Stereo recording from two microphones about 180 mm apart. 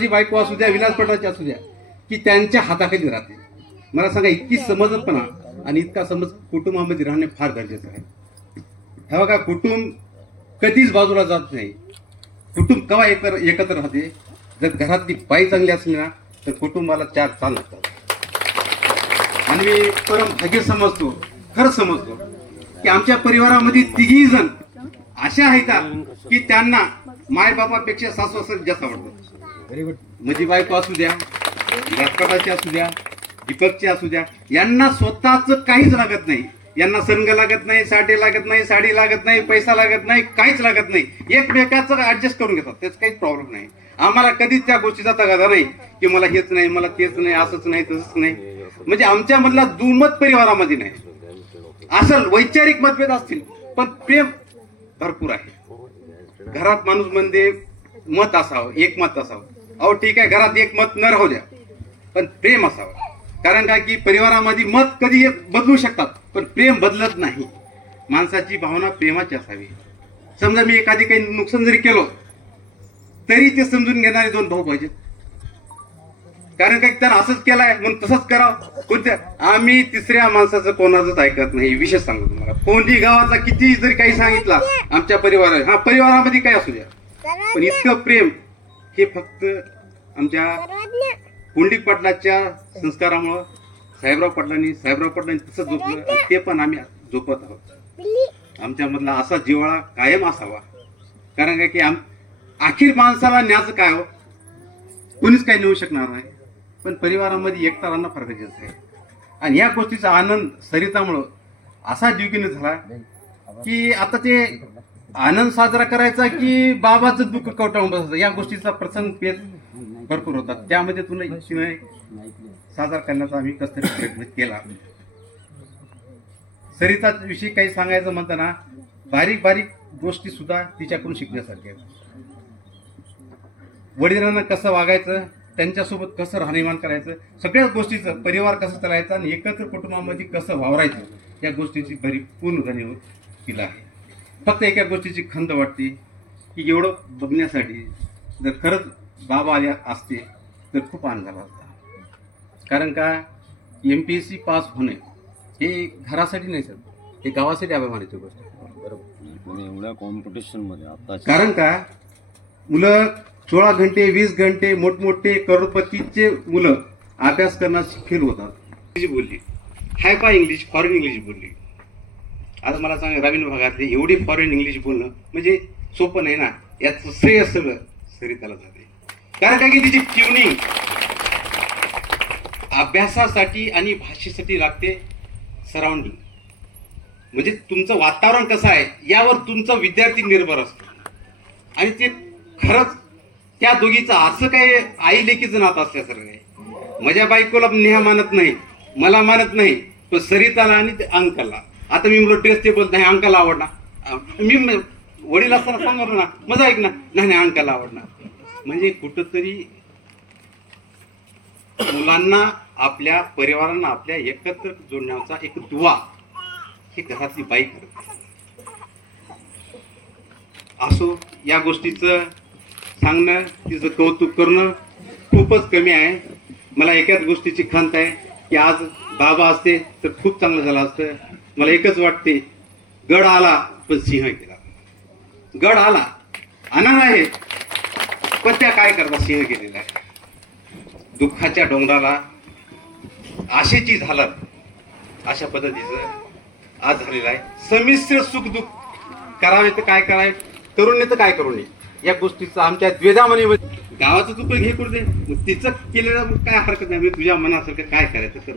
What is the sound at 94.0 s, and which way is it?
Speech, 55° left (ahead or behind).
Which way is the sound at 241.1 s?
60° left (ahead or behind).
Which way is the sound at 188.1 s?
65° left (ahead or behind).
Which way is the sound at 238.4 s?
60° left (ahead or behind).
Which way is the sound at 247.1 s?
70° left (ahead or behind).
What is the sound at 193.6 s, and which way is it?
A man's voice, 65° left (ahead or behind).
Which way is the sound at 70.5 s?
55° left (ahead or behind).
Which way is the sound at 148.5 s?
50° right (ahead or behind).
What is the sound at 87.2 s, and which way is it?
Speech, 35° left (ahead or behind).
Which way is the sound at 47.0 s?
50° left (ahead or behind).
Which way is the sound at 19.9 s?
65° right (ahead or behind).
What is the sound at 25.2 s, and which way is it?
A man's voice, 45° left (ahead or behind).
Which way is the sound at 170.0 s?
60° left (ahead or behind).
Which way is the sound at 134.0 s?
45° right (ahead or behind).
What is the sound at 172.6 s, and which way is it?
A man's voice, 60° left (ahead or behind).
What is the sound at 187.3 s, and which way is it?
Speech, 70° left (ahead or behind).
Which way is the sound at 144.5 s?
60° right (ahead or behind).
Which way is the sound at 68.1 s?
55° left (ahead or behind).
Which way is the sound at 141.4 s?
55° right (ahead or behind).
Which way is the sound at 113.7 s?
55° right (ahead or behind).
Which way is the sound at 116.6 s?
70° right (ahead or behind).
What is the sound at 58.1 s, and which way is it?
A man's voice, 50° left (ahead or behind).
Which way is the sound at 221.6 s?
75° left (ahead or behind).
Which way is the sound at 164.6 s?
45° right (ahead or behind).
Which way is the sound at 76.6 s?
60° left (ahead or behind).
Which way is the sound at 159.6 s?
30° left (ahead or behind).